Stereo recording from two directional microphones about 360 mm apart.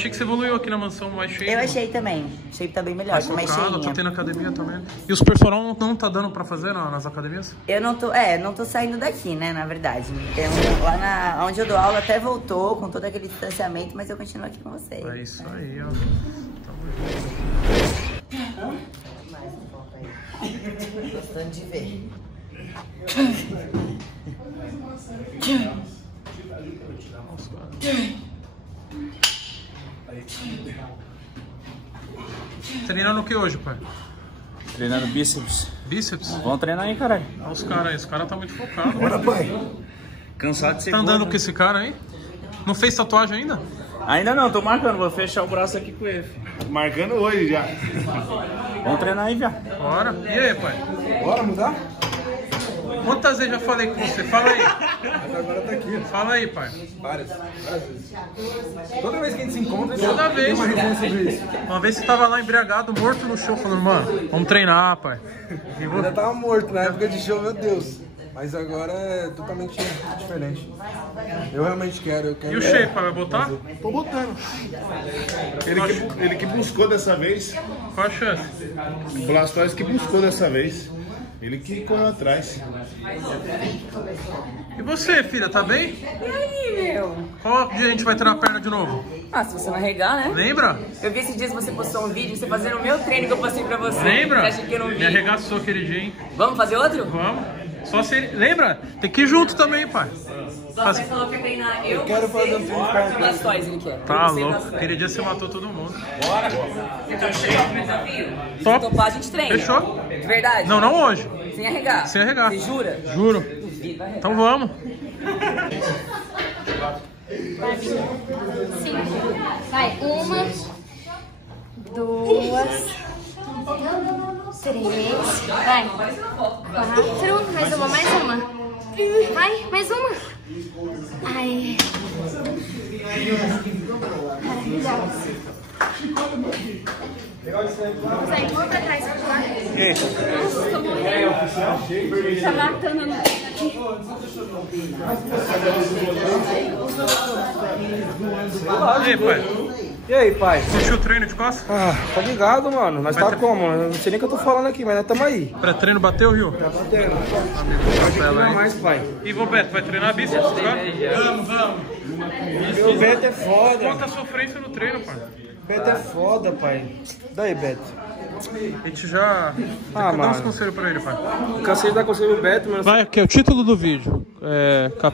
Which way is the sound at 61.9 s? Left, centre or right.
Centre.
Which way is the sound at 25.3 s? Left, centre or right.
Centre.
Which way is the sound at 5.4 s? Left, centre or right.
Centre.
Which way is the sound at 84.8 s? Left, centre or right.
Centre.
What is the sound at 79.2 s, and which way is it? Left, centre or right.
Speech, left.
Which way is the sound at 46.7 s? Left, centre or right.
Centre.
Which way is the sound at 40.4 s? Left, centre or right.
Left.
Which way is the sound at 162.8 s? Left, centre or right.
Right.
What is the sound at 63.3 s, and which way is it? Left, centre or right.
Speech, centre.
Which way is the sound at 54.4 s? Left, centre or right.
Left.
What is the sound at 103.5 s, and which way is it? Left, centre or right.
A woman's voice, centre.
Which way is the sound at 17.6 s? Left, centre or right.
Centre.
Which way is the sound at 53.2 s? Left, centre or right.
Centre.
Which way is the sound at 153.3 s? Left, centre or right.
Centre.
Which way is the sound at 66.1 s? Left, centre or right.
Centre.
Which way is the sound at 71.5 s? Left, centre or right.
Centre.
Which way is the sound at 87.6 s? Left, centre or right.
Centre.